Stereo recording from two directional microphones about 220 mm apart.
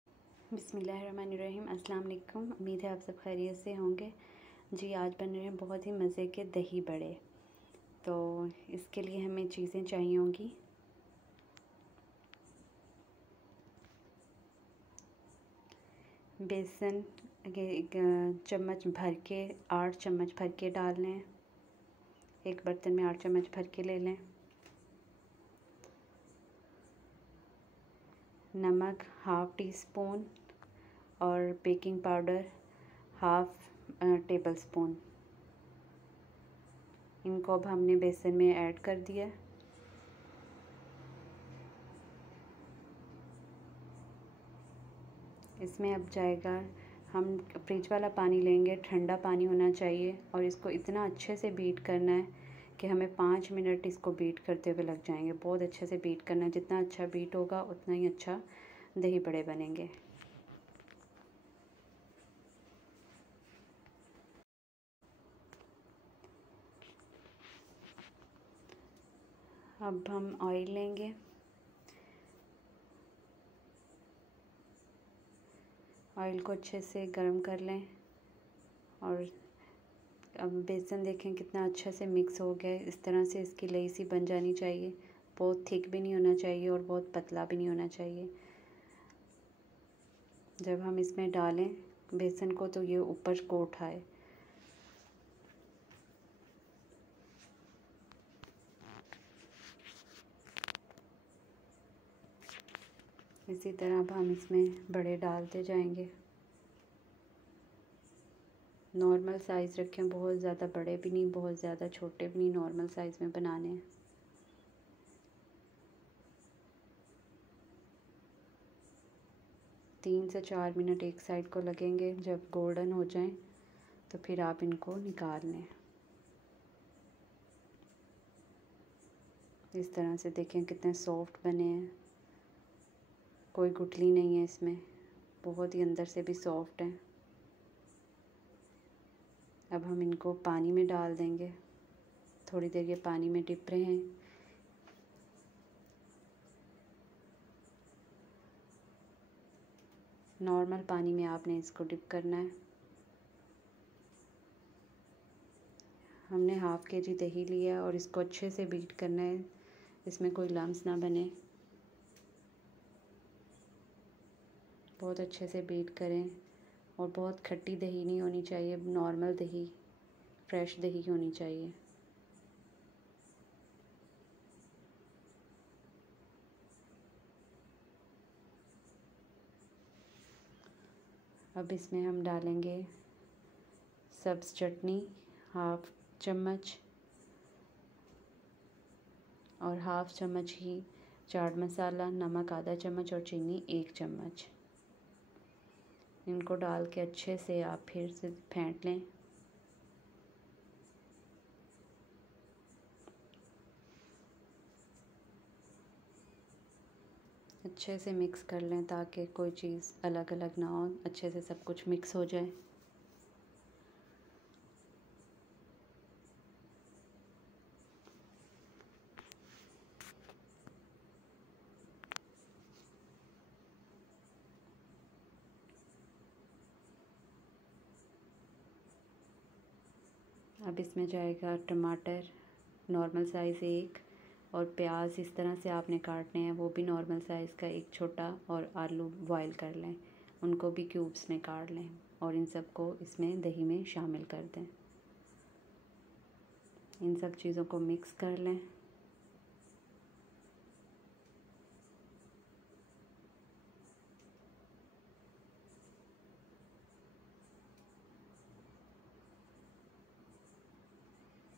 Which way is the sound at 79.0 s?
Centre (ahead or behind).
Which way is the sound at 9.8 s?
5° left (ahead or behind).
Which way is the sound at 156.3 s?
5° right (ahead or behind).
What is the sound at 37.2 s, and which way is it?
A woman's voice, 5° left (ahead or behind).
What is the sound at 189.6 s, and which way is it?
A woman's voice, 5° right (ahead or behind).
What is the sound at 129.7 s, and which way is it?
A woman's voice, centre (ahead or behind).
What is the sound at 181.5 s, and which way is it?
A woman's voice, 5° right (ahead or behind).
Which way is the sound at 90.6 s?
Centre (ahead or behind).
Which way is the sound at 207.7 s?
Centre (ahead or behind).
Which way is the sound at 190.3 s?
Centre (ahead or behind).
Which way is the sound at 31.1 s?
5° left (ahead or behind).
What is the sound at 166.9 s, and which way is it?
A woman's voice, 5° right (ahead or behind).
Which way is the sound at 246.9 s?
10° right (ahead or behind).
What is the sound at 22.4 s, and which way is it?
A woman's voice, centre (ahead or behind).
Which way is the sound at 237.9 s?
10° right (ahead or behind).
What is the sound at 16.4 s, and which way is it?
A woman's voice, centre (ahead or behind).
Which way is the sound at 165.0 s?
Centre (ahead or behind).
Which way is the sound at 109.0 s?
Centre (ahead or behind).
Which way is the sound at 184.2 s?
5° right (ahead or behind).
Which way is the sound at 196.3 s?
Centre (ahead or behind).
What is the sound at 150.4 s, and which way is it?
A woman's voice, 5° right (ahead or behind).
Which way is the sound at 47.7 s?
5° left (ahead or behind).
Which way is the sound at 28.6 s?
Centre (ahead or behind).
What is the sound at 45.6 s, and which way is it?
A woman's voice, 5° left (ahead or behind).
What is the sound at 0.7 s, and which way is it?
A woman's voice, 5° left (ahead or behind).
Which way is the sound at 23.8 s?
5° left (ahead or behind).